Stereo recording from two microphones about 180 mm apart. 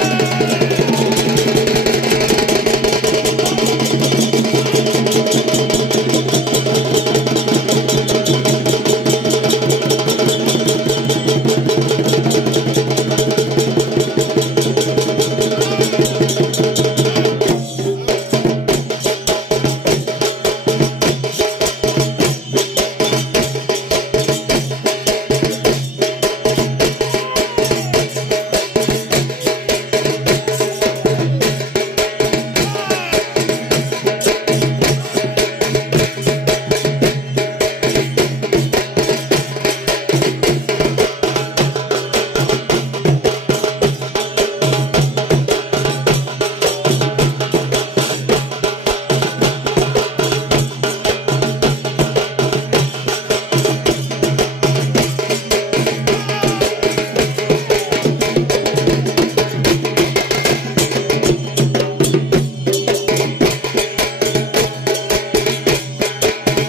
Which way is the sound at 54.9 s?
50° right (ahead or behind).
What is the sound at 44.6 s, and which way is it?
Music, 35° right (ahead or behind).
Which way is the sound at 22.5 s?
45° right (ahead or behind).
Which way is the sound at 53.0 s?
35° right (ahead or behind).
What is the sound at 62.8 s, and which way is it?
Music, 55° right (ahead or behind).